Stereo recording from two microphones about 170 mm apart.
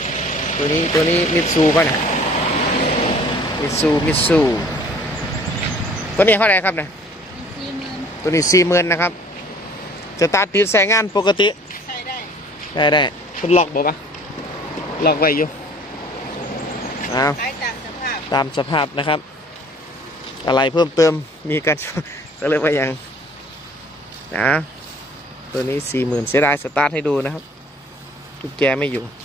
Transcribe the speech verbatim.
ตัวนี้ตัวนี้มิตซูป่ะนะมิตซูมิตซูตัวนี้เท่าไหร่ครับเนี่ยตัวนี้สี่หมื่นนะครับจะตาติดใส่งานปกติใช่ได้ได้ได้คุณล็อกบอกปะล็อกไว้อยู่อ้าวตามสภาพนะครับอะไรเพิ่มเติมมีกันก็เลยว่ายังนะตัวนี้สี่หมื่นเสียดายสตาร์ทให้ดูนะครับทุกแกไม่อยู่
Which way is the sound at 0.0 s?
45° left (ahead or behind).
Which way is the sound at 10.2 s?
15° left (ahead or behind).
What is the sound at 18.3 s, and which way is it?
A man's voice, 25° left (ahead or behind).